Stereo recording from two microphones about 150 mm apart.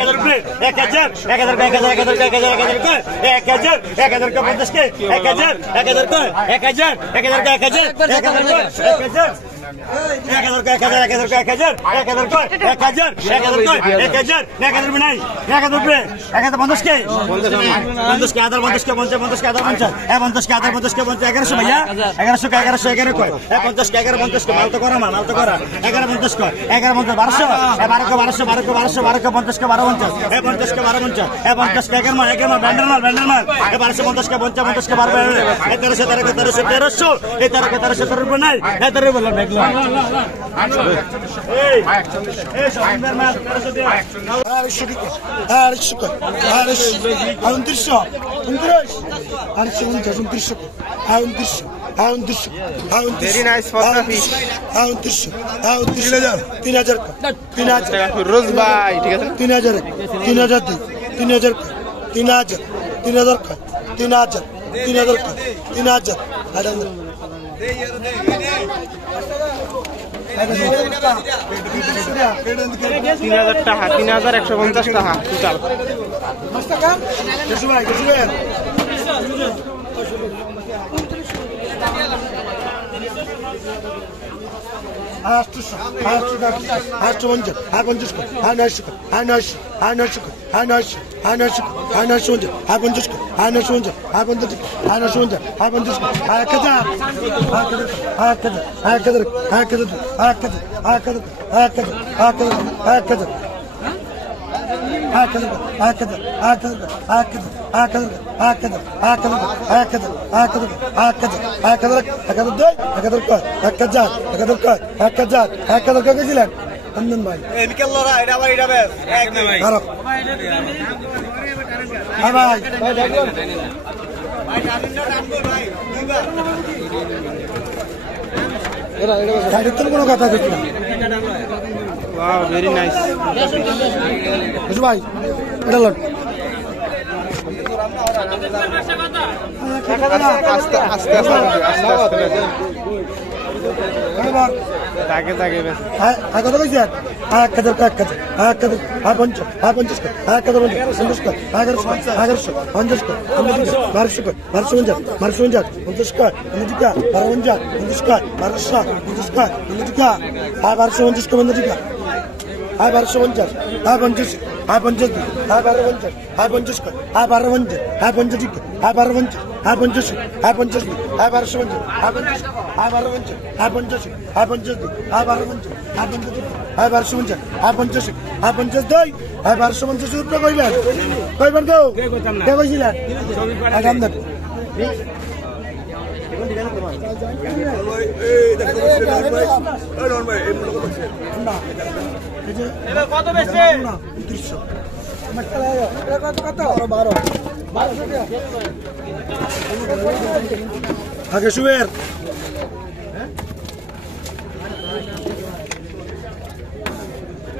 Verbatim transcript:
এক হাজার এক হাজার এক হাজার এক হাজার এক হাজার এক হাজার এক হাজার পঞ্চাশ কে এক হাজার এক হাজার এক হাজার এক হাজার এক হাজার এক হাজার এক হাজার এক হাজার এক হাজার এক হাজার এক হাজার এক হাজার এক হাজার এক হাজার এক হাজার এক হাজার নাই এক হাজার এক হাজার পঞ্চাশ কে পঞ্চাশ কে আধার পঞ্চাশ কে পঞ্চাশ পঞ্চাশ কে আধার পঞ্চাশ পঞ্চাশ কে আধার পঞ্চাশ কে পঞ্চাশ এগারোশো ভাইয়া এগারোশো কে এগারোশো এগারো কয় পঞ্চাশ কে এগারো পঞ্চাশ কে মাল তো করা মাল তো করা এগারো পঞ্চাশ কয় এগারো পঞ্চাশ বারোশো বারো কে বারোশো বারো কে বারোশো বারো কে পঞ্চাশ কে বারো পঞ্চাশ পঞ্চাশ কে বারো পঞ্চাশ পঞ্চাশ কে এগারো মাল এগারো মাল ব্যান্ডার মাল ব্যান্ডার মাল বারোশো পঞ্চাশ কে পঞ্চাশ পঞ্চাশ কে বারো তেরোশো তেরো কে তেরোশো তেরোশো এই তেরো কে তেরোশো তেরো রুপে নাই তেরো বললাম উনত্রিশশো উনত্রিশ আড়াইশো উনত্রিশ উনত্রিশশো হ্যাঁ উনত্রিশশো হ্যাঁ উনত্রিশশো হ্যাঁ উনত্রিশশো হ্যাঁ উনত্রিশশো হ্যাঁ উনত্রিশ হাজার তিন হাজার তিন হাজার রোজ ভাই ঠিক আছে তিন হাজার তিন হাজার দুই তিন হাজার তিন হাজার তিন হাজার তিন হাজার তিন হাজার তিন হাজার তিন হাজার টাকা তিন হাজার একশো পঞ্চাশ টাকা টোটাল আটশো আটশো পঞ্চাশ হ্যাঁ পঞ্চাশ হ্যাঁ নয়শো হ্যাঁ নয়শো হ্যাঁ নয়শো হ্যাঁ নয়শো হ্যাঁ নয়শো হ্যাঁ নয়শো পঞ্চাশ হ্যাঁ পঞ্চাশ হ্যাঁ নয়শো পঞ্চাশ হ্যাঁ পঞ্চাশ হ্যাঁ নয়শো পঞ্চাশ হ্যাঁ পঞ্চাশ হ্যাঁ এক হাজার হ্যাঁ এক হাজার হ্যাঁ এক হাজার হ্যাঁ এক হাজার হ্যাঁ এক হাজার হ্যাঁ এক হাজার হ্যাঁ এক হাজার হ্যাঁ এক হাজার হ্যাঁ এক হাজার هكذا هكذا هكذا هكذا هكذا هكذا هكذا هكذا هكذا هكذا هكذا هكذا الدول هكذا الكوت هكذا هكذا الكوت هكذا هكذا الكوت جيلان أمن باي إنك الله راي ده باي ده بس عرف باي باي باي সাইডের তো কোনো কথা দেখি না ওয়াও ভেরি নাইস বুঝু ভাই এটা লট আস্তে আস্তে আস্তে আস্তে আবার তাকে তাকে বেশ হ্যাঁ কত কইছেন হ্যাঁ কত কত কত হ্যাঁ কত হ্যাঁ পঞ্চাশ হ্যাঁ পঞ্চাশ হ্যাঁ কত পঞ্চাশ হ্যাঁ এগারোশো এগারোশো পঞ্চাশ বারোশো বারোশো পঞ্চাশ বারোশো পঞ্চাশ পঞ্চাশ পঞ্চাশ বারো পঞ্চাশ পঞ্চাশ বারোশো পঞ্চাশ পঞ্চাশ হ্যাঁ বারোশো পঞ্চাশ পঞ্চাশ হ্যাঁ বারোশো পঞ্চাশ হ্যাঁ পঞ্চাশ হ্যাঁ পঞ্চাশ হ্যাঁ বারো পঞ্চাশ হ্যাঁ পঞ্চাশ হ্যাঁ বারো পঞ্চাশ হ্যাঁ পঞ্চাশ হ্যাঁ বারো পঞ্চাশ হ্যাঁ পঞ্চাশ হ্যাঁ পঞ্চাশ হ্যাঁ বারোশো পঞ্চাশ হ্যাঁ পঞ্চাশ হ্যাঁ বারো পঞ্চাশ হ্যাঁ পঞ্চাশ হ্যাঁ পঞ্চাশ হ্যাঁ বারো পঞ্চাশ হ্যাঁ পঞ্চাশ হ্যাঁ বারোশো পঞ্চাশ হ্যাঁ পঞ্চাশ হ্যাঁ পঞ্চাশ দুই হ্যাঁ বারোশো পঞ্চাশ রুপে কইবেন কইবেন কেউ কে কইছিলেন আগামদার কত বেশি উনত্রিশশো কত কত বারো বারোশো আগে শুয়ের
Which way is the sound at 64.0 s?
55° left (ahead or behind).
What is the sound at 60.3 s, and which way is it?
A man's voice, 70° left (ahead or behind).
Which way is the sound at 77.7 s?
90° left.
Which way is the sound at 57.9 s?
Centre (ahead or behind).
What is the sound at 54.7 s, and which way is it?
A man's voice, 70° left (ahead or behind).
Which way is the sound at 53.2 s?
20° left (ahead or behind).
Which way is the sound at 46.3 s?
80° left.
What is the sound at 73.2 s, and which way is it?
Speech, 15° left (ahead or behind).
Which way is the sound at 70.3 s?
70° left (ahead or behind).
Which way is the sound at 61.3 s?
85° left.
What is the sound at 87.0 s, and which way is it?
A man's voice, 90° left.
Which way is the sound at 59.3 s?
90° left.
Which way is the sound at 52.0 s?
90° left.